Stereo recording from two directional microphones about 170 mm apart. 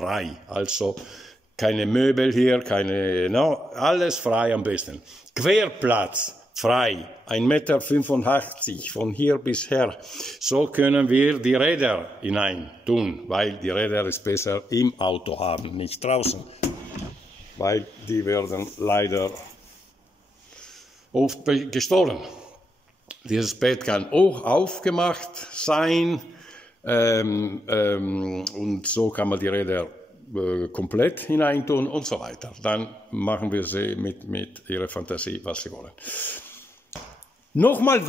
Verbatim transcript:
frei. Also keine Möbel hier, keine, no, alles frei am besten. Querplatz frei, ein Meter fünfundachtzig von hier bis her. So können wir die Räder hinein tun, weil die Räder ist besser im Auto haben, nicht draußen. Weil die werden leider oft gestohlen. Dieses Bett kann auch aufgemacht sein ähm, ähm, und so kann man die Räder äh, komplett hineintun und so weiter. Dann machen wir sie mit, mit ihrer Fantasie, was sie wollen. Nochmal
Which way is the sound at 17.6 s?
20° left (ahead or behind).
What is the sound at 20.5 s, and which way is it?
A man's voice, 5° left (ahead or behind).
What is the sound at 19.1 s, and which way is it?
Speech, 20° left (ahead or behind).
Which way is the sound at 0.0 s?
Centre (ahead or behind).